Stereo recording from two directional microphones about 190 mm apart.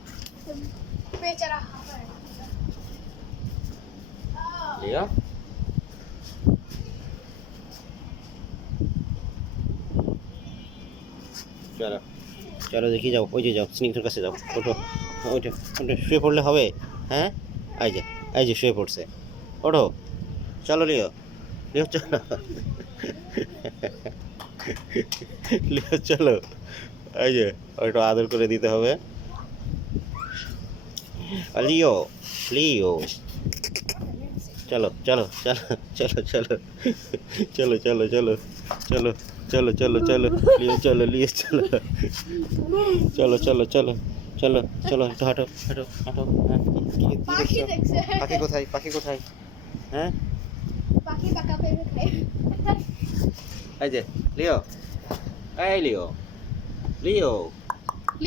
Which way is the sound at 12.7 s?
40° right (ahead or behind).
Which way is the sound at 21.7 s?
10° right (ahead or behind).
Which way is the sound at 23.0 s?
30° right (ahead or behind).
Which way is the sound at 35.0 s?
30° right (ahead or behind).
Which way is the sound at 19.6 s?
35° right (ahead or behind).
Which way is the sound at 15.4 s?
40° right (ahead or behind).